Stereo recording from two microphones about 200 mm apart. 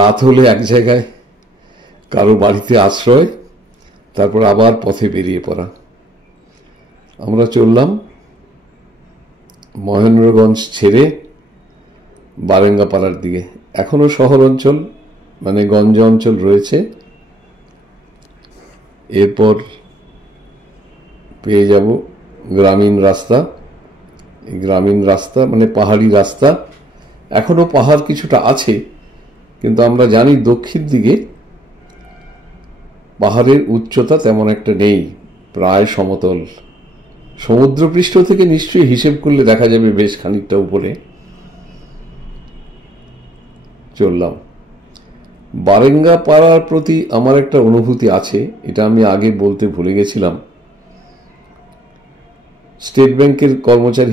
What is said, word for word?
রাত হলে এক জায়গায় কারো বাড়িতে আশ্রয়, তারপর আবার পথে বেরিয়ে পড়া। আমরা চললাম মহেন্দ্রগঞ্জ ছেড়ে বারেঙ্গাপাড়ার দিকে। এখনো শহর অঞ্চল মানে গঞ্জ অঞ্চল রয়েছে। এরপর পেয়ে যাব গ্রামীণ রাস্তা। এই গ্রামীণ রাস্তা মানে পাহাড়ি রাস্তা, এখনো পাহাড় কিছুটা আছে, কিন্তু আমরা জানি দক্ষিণ দিকে পাহাড়ের উচ্চতা তেমন একটা নেই, প্রায় সমতল। সমুদ্রপৃষ্ঠ থেকে নিশ্চয়ই হিসেব করলে দেখা যাবে বেশ খানিকটা উপরে। চললাম। বারেঙ্গাপাড়ার প্রতি আমার একটা অনুভূতি আছে, এটা আমি আগে বলতে ভুলে গেছিলাম। স্টেট ব্যাংকের কর্মচারী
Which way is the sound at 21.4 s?
20° right (ahead or behind).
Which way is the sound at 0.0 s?
25° right (ahead or behind).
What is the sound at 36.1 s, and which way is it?
Speech, 20° right (ahead or behind).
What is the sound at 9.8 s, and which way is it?
Speech, 20° right (ahead or behind).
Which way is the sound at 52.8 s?
25° right (ahead or behind).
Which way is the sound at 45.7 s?
25° right (ahead or behind).